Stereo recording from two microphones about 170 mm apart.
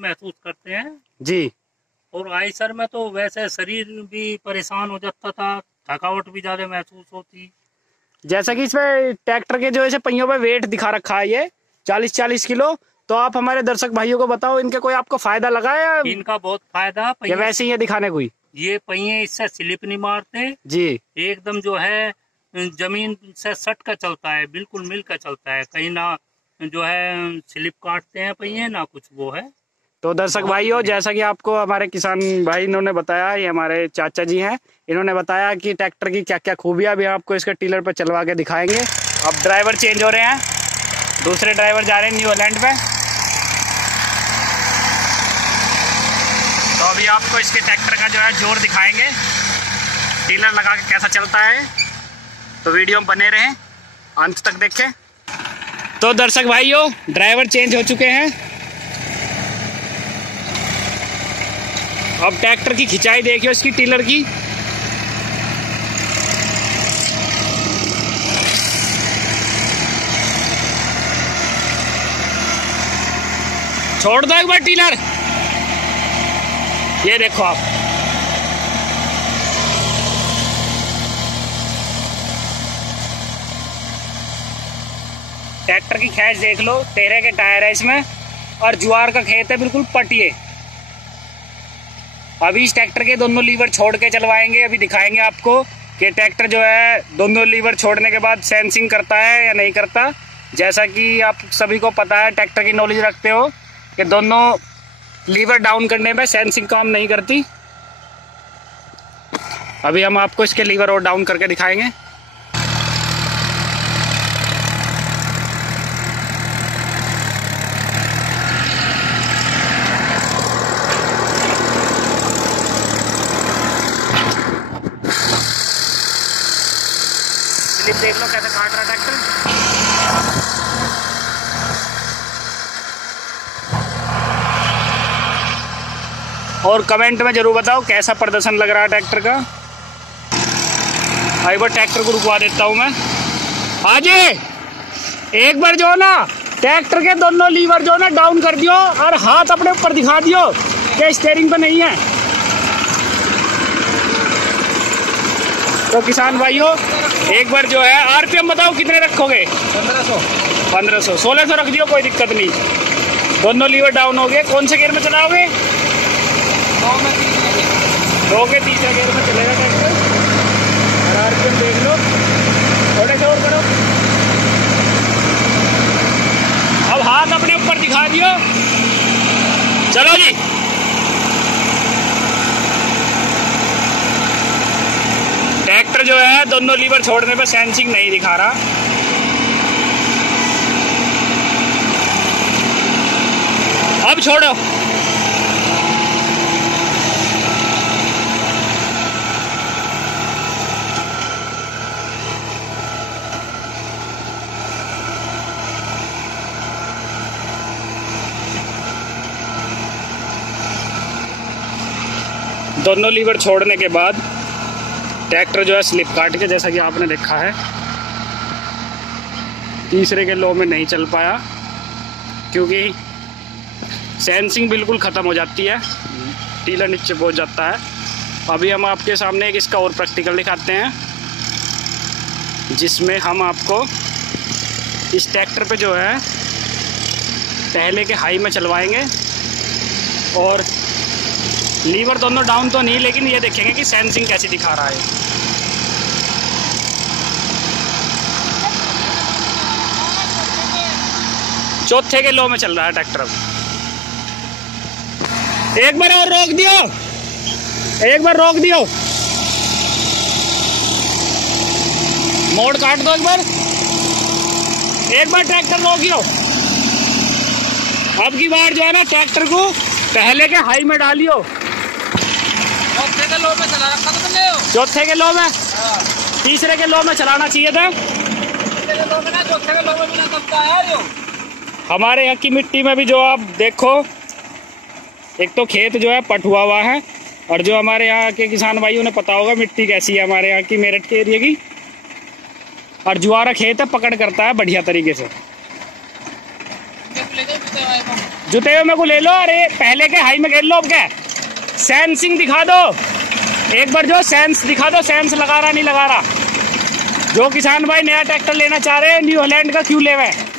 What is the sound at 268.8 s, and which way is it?
Speech, 35° left (ahead or behind).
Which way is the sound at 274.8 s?
5° right (ahead or behind).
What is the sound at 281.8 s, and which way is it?
Speech, 10° right (ahead or behind).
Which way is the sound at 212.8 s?
10° right (ahead or behind).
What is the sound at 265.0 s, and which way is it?
Speech, 35° left (ahead or behind).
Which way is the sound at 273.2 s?
35° left (ahead or behind).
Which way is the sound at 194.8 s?
35° left (ahead or behind).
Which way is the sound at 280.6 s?
35° left (ahead or behind).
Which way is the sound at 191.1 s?
10° right (ahead or behind).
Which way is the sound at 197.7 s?
35° left (ahead or behind).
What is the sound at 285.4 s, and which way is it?
Speech, 5° right (ahead or behind).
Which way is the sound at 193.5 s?
10° right (ahead or behind).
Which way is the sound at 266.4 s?
35° left (ahead or behind).